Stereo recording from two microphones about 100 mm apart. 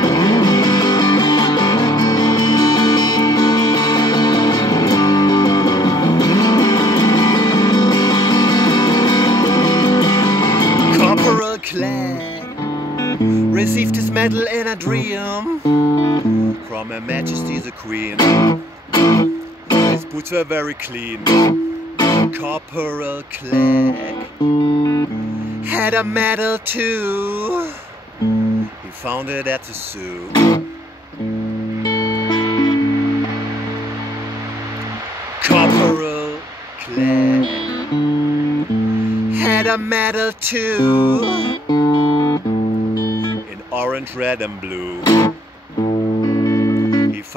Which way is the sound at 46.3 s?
35° left (ahead or behind).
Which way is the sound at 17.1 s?
20° right (ahead or behind).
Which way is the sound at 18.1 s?
35° left (ahead or behind).